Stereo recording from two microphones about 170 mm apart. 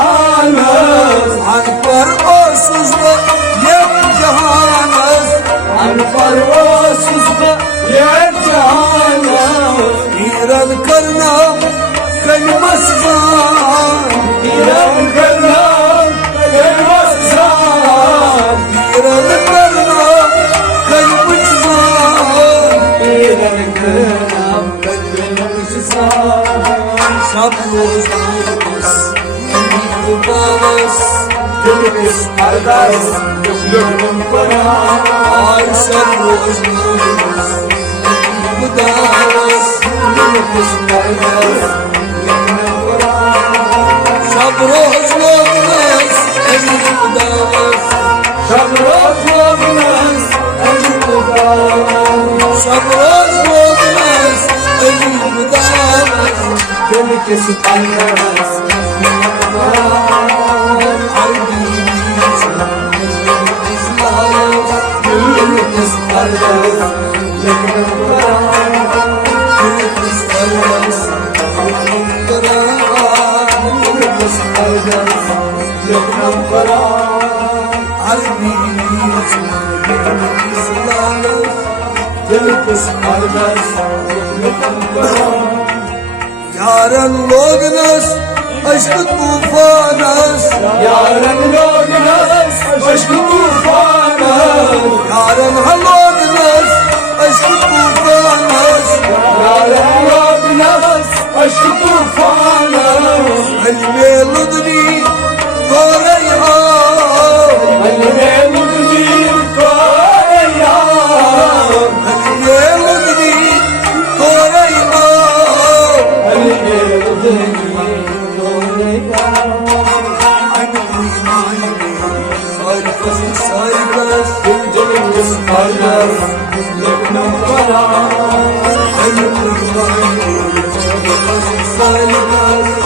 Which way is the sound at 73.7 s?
35° right (ahead or behind).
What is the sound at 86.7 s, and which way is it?
Music, 15° right (ahead or behind).